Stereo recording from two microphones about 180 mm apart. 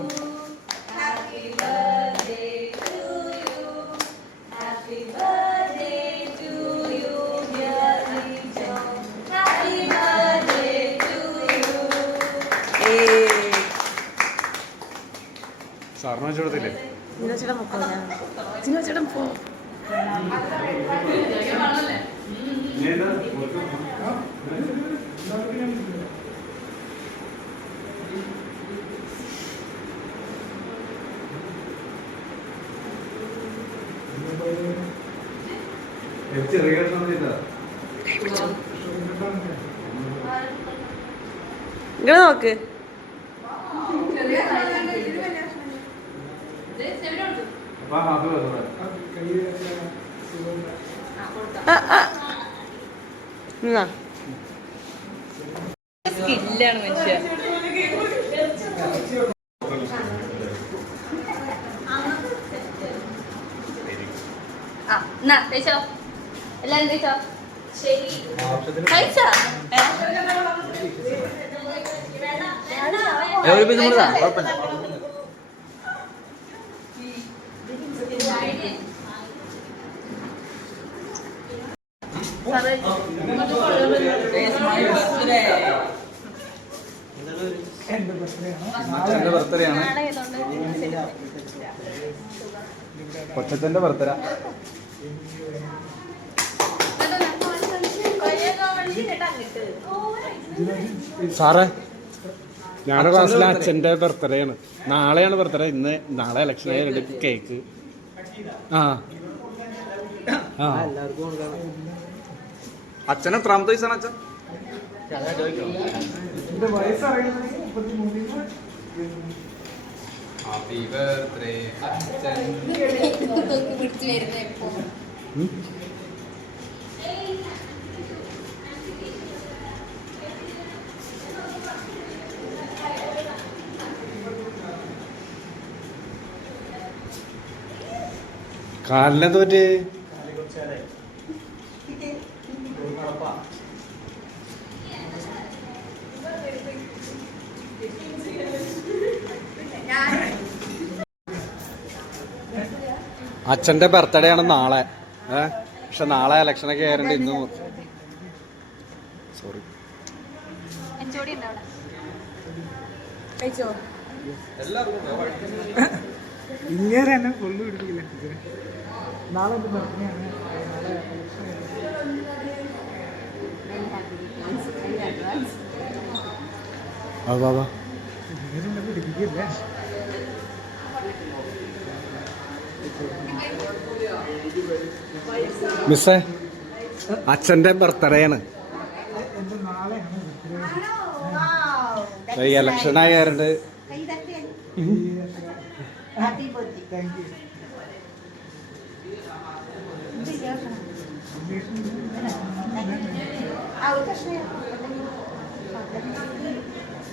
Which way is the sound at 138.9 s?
20° right (ahead or behind).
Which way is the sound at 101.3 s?
25° right (ahead or behind).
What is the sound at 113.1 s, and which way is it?
A man's voice, centre (ahead or behind).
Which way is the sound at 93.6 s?
15° right (ahead or behind).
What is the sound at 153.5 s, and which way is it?
A man's voice, 25° right (ahead or behind).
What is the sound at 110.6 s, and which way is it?
A man's voice, 40° right (ahead or behind).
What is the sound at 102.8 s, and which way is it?
A man's voice, 35° right (ahead or behind).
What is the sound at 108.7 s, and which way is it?
A man's voice, 40° right (ahead or behind).